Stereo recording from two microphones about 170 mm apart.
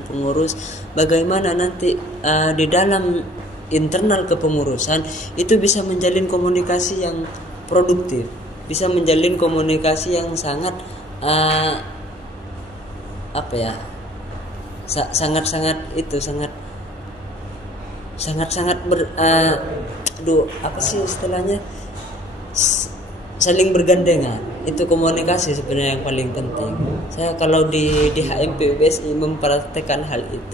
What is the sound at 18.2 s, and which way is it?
A man's voice, 40° left (ahead or behind).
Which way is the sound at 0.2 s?
40° left (ahead or behind).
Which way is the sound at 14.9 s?
35° left (ahead or behind).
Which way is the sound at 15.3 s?
35° left (ahead or behind).